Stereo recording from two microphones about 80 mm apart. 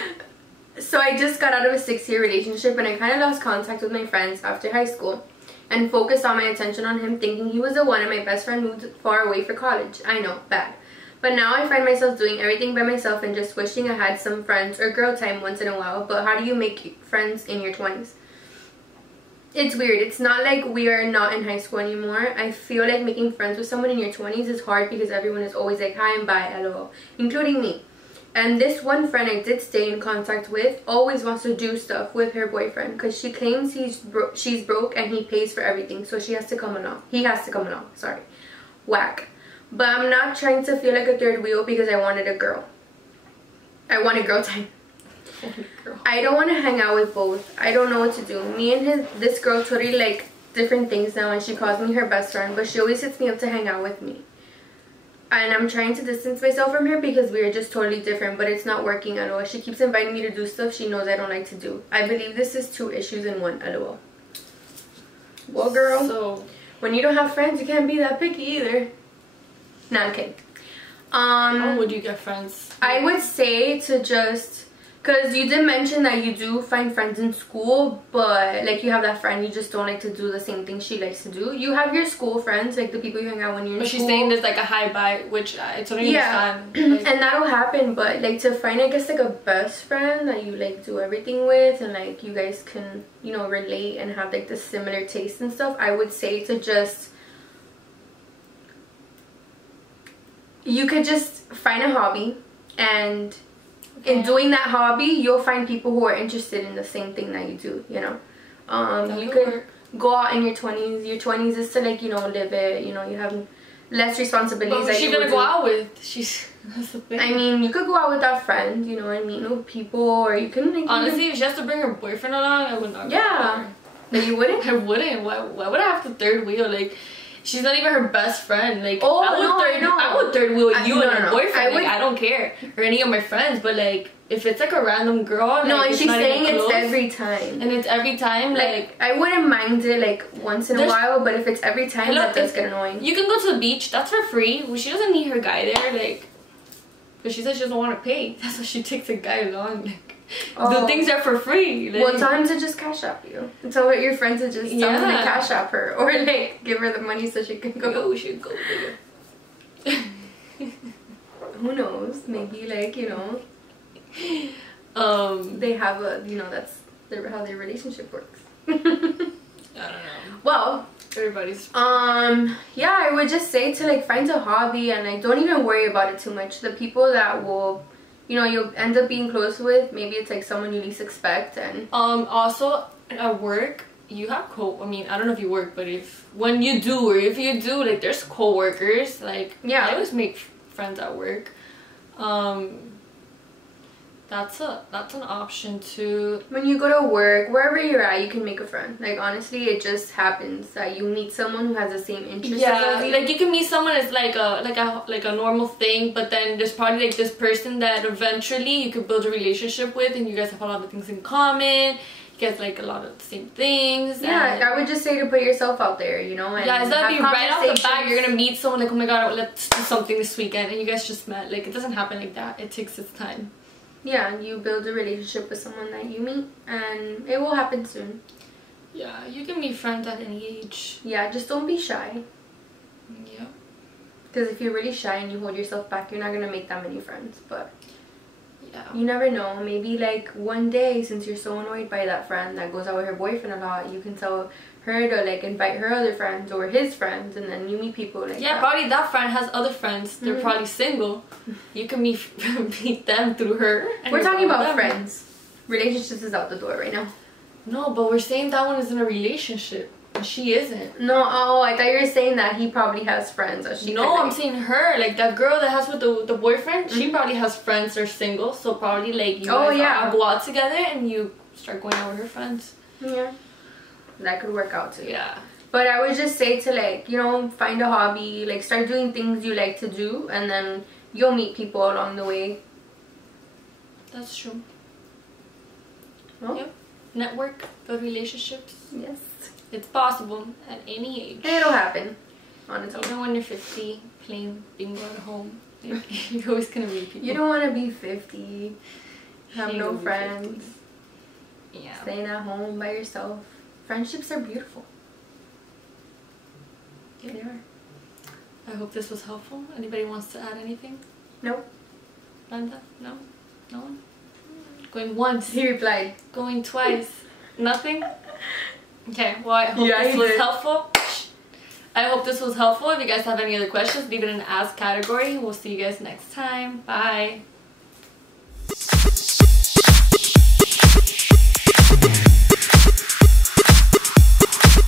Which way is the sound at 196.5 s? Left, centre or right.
Centre.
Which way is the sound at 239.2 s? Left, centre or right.
Centre.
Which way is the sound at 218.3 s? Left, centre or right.
Centre.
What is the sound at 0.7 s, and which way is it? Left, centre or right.
A woman's voice, centre.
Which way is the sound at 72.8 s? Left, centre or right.
Centre.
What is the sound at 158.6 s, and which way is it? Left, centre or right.
Speech, centre.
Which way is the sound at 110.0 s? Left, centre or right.
Centre.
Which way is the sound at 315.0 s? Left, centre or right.
Centre.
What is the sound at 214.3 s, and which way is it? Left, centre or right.
Speech, centre.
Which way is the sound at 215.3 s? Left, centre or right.
Centre.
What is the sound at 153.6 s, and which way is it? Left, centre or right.
A woman's voice, centre.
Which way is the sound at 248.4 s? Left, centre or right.
Centre.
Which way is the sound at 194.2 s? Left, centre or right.
Centre.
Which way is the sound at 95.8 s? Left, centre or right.
Centre.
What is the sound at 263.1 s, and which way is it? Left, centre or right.
A woman's voice, centre.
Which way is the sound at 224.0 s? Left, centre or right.
Centre.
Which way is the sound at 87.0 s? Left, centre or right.
Centre.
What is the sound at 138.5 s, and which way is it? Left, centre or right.
Speech, centre.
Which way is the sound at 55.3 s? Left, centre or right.
Centre.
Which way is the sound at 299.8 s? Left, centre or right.
Centre.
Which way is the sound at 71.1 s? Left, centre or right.
Centre.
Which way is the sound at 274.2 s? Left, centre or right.
Centre.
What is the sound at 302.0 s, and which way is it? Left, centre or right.
Speech, centre.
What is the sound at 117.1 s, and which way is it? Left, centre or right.
A woman's voice, centre.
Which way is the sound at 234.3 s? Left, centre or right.
Centre.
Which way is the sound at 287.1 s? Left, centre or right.
Centre.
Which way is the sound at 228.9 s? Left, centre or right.
Centre.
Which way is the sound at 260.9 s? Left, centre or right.
Centre.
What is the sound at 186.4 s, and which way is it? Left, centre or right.
Speech, centre.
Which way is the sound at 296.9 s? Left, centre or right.
Centre.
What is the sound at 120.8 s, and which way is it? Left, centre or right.
A woman's voice, centre.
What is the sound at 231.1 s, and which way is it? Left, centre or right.
A woman's voice, centre.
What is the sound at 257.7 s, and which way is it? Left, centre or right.
A woman's voice, centre.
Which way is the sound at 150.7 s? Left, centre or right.
Centre.